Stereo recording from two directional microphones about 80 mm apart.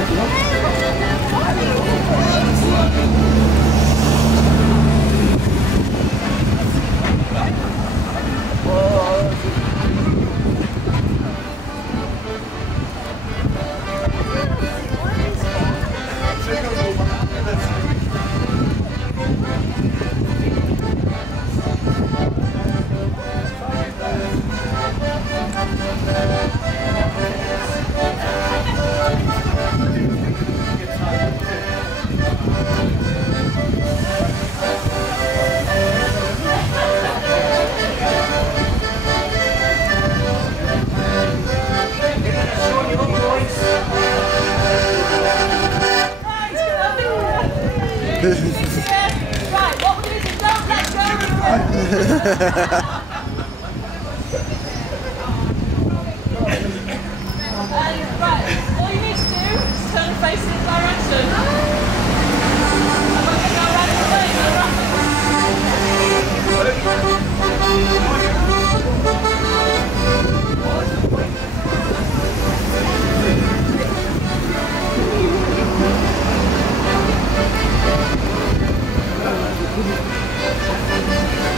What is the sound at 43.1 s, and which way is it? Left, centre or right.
Music, right.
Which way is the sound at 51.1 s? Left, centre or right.
Centre.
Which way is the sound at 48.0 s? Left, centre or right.
Centre.